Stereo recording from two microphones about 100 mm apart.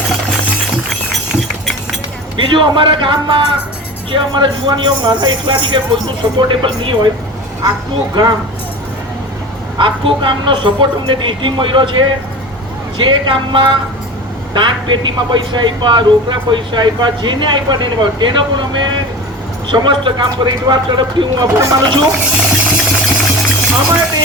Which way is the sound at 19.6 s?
50° right (ahead or behind).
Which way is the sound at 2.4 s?
55° right (ahead or behind).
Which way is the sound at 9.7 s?
55° right (ahead or behind).